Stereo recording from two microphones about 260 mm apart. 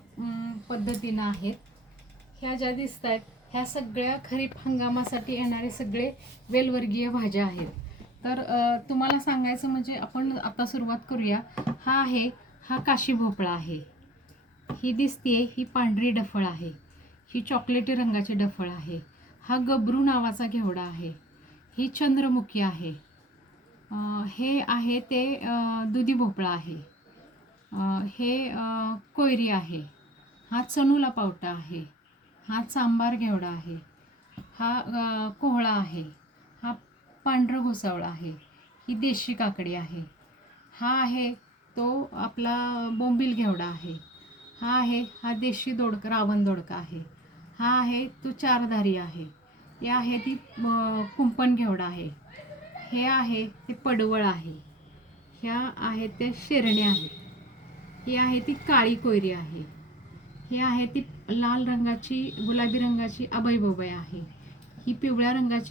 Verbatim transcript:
पद्धतीनं आहेत. ह्या ज्या दिसत आहेत ह्या सगळ्या खरीप हंगामासाठी येणारे सगळे वेलवर्गीय भाज्या आहेत. तर तुम्हाला सांगायचं म्हणजे आपण आता सुरुवात करूया. हा आहे हा काशी भोपळा आहे. ही दिसते ही पांढरी डफळ आहे. ही चॉकलेटी रंगाची डफळ आहे. हा गबरू नावाचा घेवडा आहे. ही चंद्रमुखी आहे. हे आहे ते दुधी भोपळा आहे. हे कोयरी आहे. हा चनुला पावटा आहे. हा चांबार घेवडा आहे. हा कोहळा आहे. हा पांढरं घोसावळा आहे. ही देशी काकडी आहे. हा आहे तो आपला बोंबील घेवडा आहे. हा आहे हा देशी दोडका रावण दोडका आहे. हा आहे तो चारधारी आहे. हे आहे ती कुंपण घेवडा आहे. हे आहे ते पडवळ आहे. ह्या आहे ते शेरणे आहे. ही आहे ती काळी कोयरी आहे. ही आहे ती लाल रंगाची गुलाबी रंगाची अभयबोबय आहे. ही पिवळ्या रंगाची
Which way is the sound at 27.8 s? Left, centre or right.
Left.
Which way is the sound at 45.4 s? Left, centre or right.
Left.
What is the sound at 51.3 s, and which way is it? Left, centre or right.
A woman's voice, left.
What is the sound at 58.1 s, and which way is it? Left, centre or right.
A woman's voice, left.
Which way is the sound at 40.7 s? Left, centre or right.
Left.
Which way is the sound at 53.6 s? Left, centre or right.
Left.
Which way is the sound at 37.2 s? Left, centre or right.
Left.